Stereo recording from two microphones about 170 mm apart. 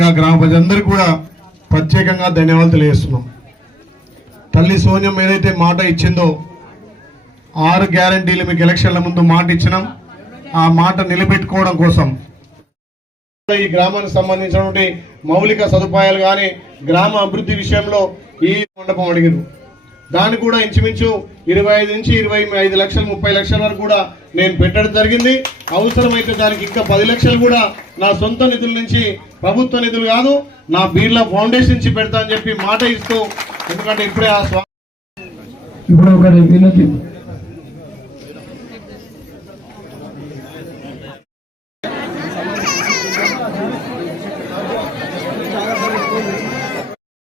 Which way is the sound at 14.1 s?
20° right (ahead or behind).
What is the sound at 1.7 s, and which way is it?
A man's voice, 10° left (ahead or behind).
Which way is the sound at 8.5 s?
10° left (ahead or behind).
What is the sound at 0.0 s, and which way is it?
Speech, 35° left (ahead or behind).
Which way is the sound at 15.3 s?
35° right (ahead or behind).